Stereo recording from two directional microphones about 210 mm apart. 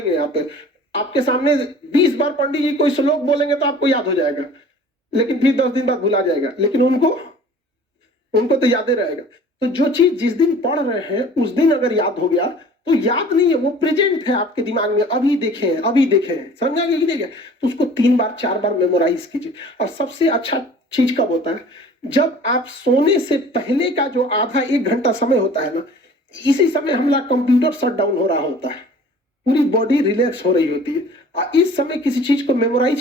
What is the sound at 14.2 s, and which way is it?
Speech, 25° left (ahead or behind).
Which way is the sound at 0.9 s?
25° left (ahead or behind).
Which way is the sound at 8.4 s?
25° left (ahead or behind).